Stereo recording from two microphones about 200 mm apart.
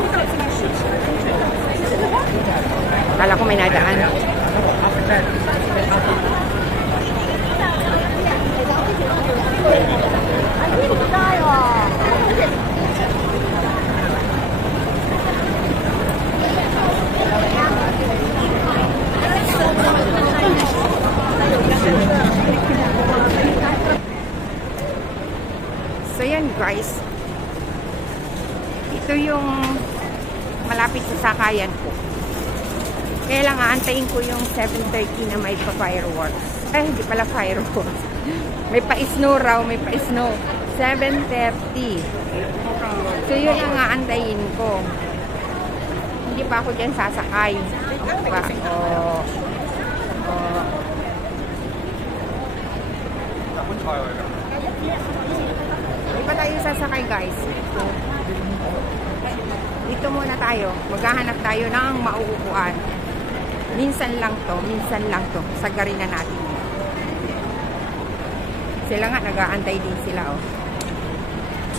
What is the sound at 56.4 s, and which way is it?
Music, 10° right (ahead or behind).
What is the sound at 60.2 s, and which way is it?
Speech, 10° right (ahead or behind).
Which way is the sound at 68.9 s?
10° right (ahead or behind).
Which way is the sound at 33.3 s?
5° left (ahead or behind).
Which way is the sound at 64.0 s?
5° right (ahead or behind).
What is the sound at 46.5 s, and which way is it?
Speech, centre (ahead or behind).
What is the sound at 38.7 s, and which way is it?
Speech, centre (ahead or behind).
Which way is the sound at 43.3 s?
Centre (ahead or behind).